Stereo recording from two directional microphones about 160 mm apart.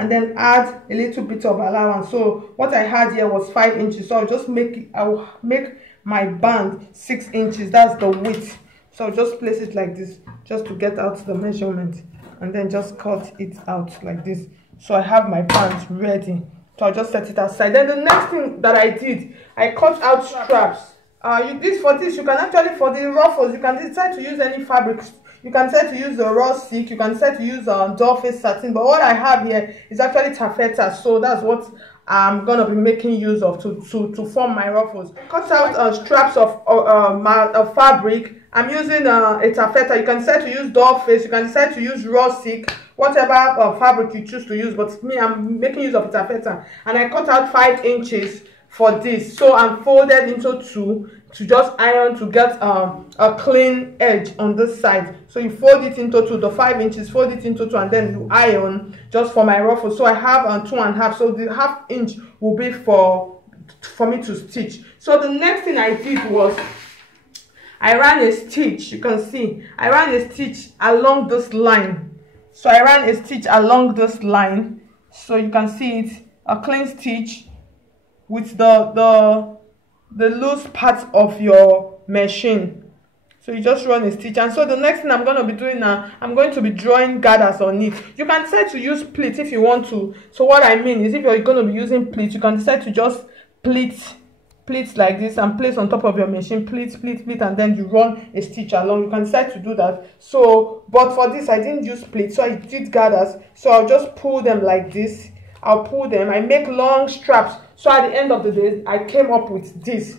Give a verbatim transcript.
and then add a little bit of allowance. So what I had here was five inches, so I'll just make it, I'll make my band six inches. That's the width. So I'll just place it like this just to get out the measurement, and then just cut it out like this. So I have my band ready. So I'll just set it aside. Then the next thing that I did, I cut out straps. Uh, you, this for this, you can actually, for the ruffles, you can decide to use any fabrics. You can decide to use a raw silk, you can decide to use a um, doll face satin, but what I have here is actually taffeta, so that's what I'm gonna be making use of to to, to form my ruffles. Cut out uh, straps of uh, uh, uh, fabric. I'm using uh, a taffeta. You can decide to use doll face, you can decide to use raw silk, whatever uh, fabric you choose to use, but me, I'm making use of a taffeta, and I cut out five inches for this, so I'm folded into two to just iron to get um, a clean edge on this side. So you fold it into two, the five inches, fold it into two, and then you iron just for my ruffle. So I have um, two and a half, so the half inch will be for for me to stitch. So the next thing I did was I ran a stitch. You can see I ran a stitch along this line. So I ran a stitch along this line, so you can see it, a clean stitch with the the the loose part of your machine. So you just run a stitch, and so the next thing I'm going to be doing now, I'm going to be drawing gathers on it. You can decide to use pleats if you want to. So what I mean is, if you're going to be using pleats, you can decide to just pleat pleats like this and place on top of your machine, pleats, pleats, pleats, and then you run a stitch along. You can decide to do that. So but for this I didn't use pleats, so I did gathers. So I'll just pull them like this. I'll pull them, I make long straps. So at the end of the day, I came up with this.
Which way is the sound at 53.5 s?
40° right (ahead or behind).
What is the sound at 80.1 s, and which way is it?
A woman's voice, 50° right (ahead or behind).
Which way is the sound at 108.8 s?
30° right (ahead or behind).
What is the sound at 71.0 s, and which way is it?
A woman's voice, 20° right (ahead or behind).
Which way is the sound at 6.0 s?
45° right (ahead or behind).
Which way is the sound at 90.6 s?
30° right (ahead or behind).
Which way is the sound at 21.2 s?
25° right (ahead or behind).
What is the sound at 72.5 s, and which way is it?
Speech, 50° right (ahead or behind).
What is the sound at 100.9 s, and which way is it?
Speech, 20° right (ahead or behind).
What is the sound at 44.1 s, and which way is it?
Speech, 20° right (ahead or behind).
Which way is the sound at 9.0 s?
70° right (ahead or behind).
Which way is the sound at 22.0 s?
20° right (ahead or behind).